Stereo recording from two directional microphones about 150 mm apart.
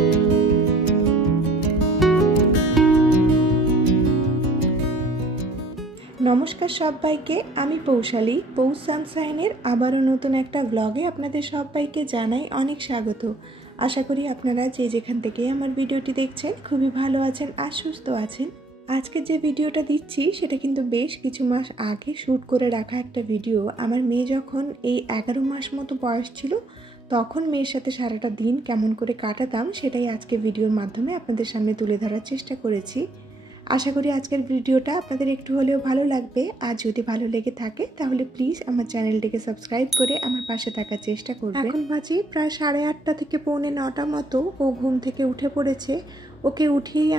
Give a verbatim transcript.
नमस्कार सबाइके आमी पौशाली पौष सानशाइनेर आबारो नतून एकटा ब्लगे आपनादेर सबाइके जानाई अनेक स्वागत। आशा करी आपनारा जे जेखान थेके आमार भिडियोटी देखछेन खूबई भालो आछेन आर सुस्थ आछेन। आजके जे भिडियोटा दिচ্ছি सेटा किन्तु बेश किछु मास आगे शुट करे राखा एकटा भिडियो। आमार मेये जखन एई एगारो मास मतो बयस छिलो तखन मेयेर साथे साराटा दिन केमन करे काटाताम सेटाई आजके भिडियोर माध्यमे आपनादेर सामने तुले धरार चेष्टा करेछि। आशा करी आजकेर भिडियोटा आपनादेर एकटु हलेओ भालो लागबे। आर जोदि भालो लेगे थाके ताहले प्लिज आमार चैनेलटिके साबस्क्राइब करे आमार पाशे थाकार चेष्टा करबेन। एखन बाजे प्राय साढ़े आठटा थेके पौने नटा मतो ओ घुम थेके उठे पड़ेছে। ओके उठिয়ে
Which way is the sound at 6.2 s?
35° right (ahead or behind).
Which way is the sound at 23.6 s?
35° right (ahead or behind).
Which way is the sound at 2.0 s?
Centre (ahead or behind).